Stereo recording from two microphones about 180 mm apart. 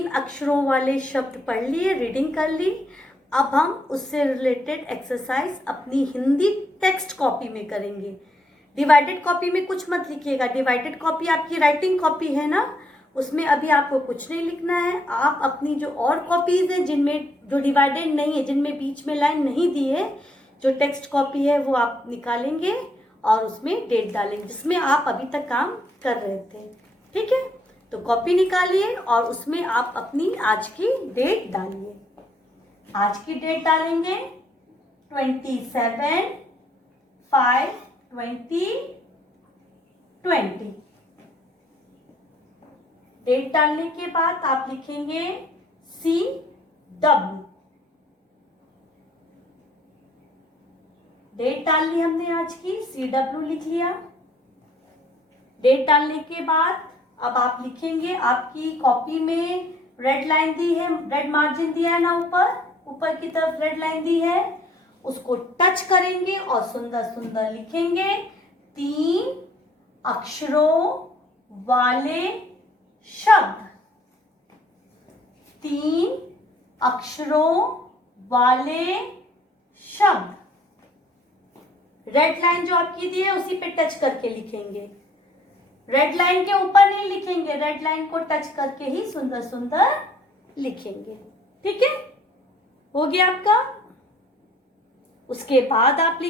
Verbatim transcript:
अक्षरों वाले शब्द पढ़ लिए, रीडिंग कर ली। अब हम उससे रिलेटेड एक्सरसाइज अपनी हिंदी टेक्स्ट कॉपी में करेंगे। डिवाइडेड कॉपी में कुछ मत लिखिएगा, डिवाइडेड कॉपी आपकी राइटिंग कॉपी है ना, उसमें अभी आपको कुछ नहीं लिखना है। आप अपनी जो और कॉपीज हैं जिनमें जो डिवाइडेड नहीं है, जिनमें बीच में लाइन नहीं दी है, जो टेक्स्ट कॉपी है वो आप निकालेंगे और उसमें डेट डालेंगे जिसमें आप अभी तक काम कर रहे थे। ठीक है, तो कॉपी निकालिए और उसमें आप अपनी आज की डेट डालिए। आज की डेट डालेंगे twenty seven five twenty twenty. Date डालने के बाद आप लिखेंगे सी डब्ल्यू। डेट डाल ली हमने आज की, सी डब्ल्यू लिख लिया। डेट डालने के बाद अब आप लिखेंगे, आपकी कॉपी में रेड लाइन दी है, रेड मार्जिन दिया है ना, ऊपर ऊपर की तरफ रेड लाइन दी है, उसको टच करेंगे और सुंदर सुंदर लिखेंगे तीन अक्षरों वाले शब्द। तीन अक्षरों वाले शब्द, रेड लाइन जो आपकी दी है उसी पे टच करके लिखेंगे। रेड लाइन के ऊपर नहीं लिखेंगे, रेड लाइन को टच करके ही सुंदर सुंदर लिखेंगे। ठीक है, हो गया आपका। उसके बाद आप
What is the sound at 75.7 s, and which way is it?
A woman's voice, 20° left (ahead or behind).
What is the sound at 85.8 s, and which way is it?
A woman's voice, 25° left (ahead or behind).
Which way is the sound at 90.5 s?
25° left (ahead or behind).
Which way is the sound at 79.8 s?
10° left (ahead or behind).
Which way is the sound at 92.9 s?
30° left (ahead or behind).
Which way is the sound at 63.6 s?
10° left (ahead or behind).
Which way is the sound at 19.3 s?
5° left (ahead or behind).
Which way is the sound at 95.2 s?
30° left (ahead or behind).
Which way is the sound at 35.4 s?
20° left (ahead or behind).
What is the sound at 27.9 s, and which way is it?
A woman's voice, centre (ahead or behind).